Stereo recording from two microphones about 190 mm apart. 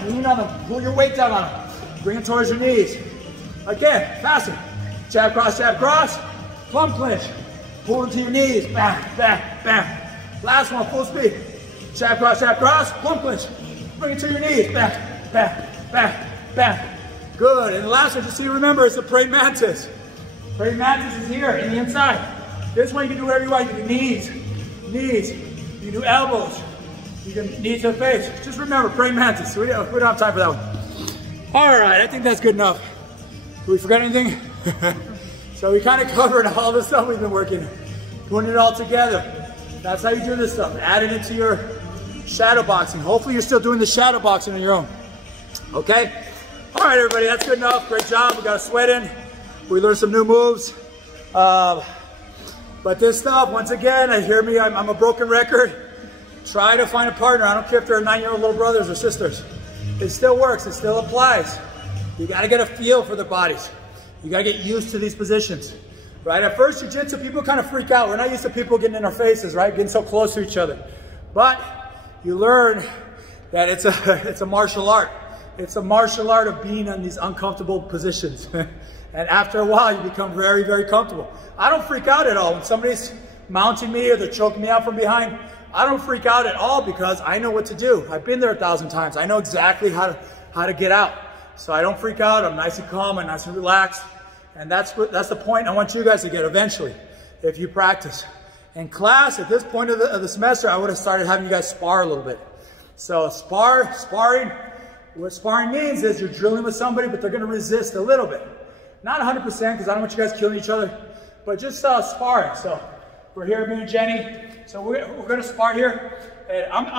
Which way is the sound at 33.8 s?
25° right (ahead or behind).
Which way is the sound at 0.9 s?
15° right (ahead or behind).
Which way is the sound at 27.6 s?
10° right (ahead or behind).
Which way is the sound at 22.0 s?
5° right (ahead or behind).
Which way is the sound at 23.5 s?
10° right (ahead or behind).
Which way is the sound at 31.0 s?
40° right (ahead or behind).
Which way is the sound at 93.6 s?
10° right (ahead or behind).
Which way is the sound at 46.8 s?
10° right (ahead or behind).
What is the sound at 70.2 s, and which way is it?
A man's voice, 10° right (ahead or behind).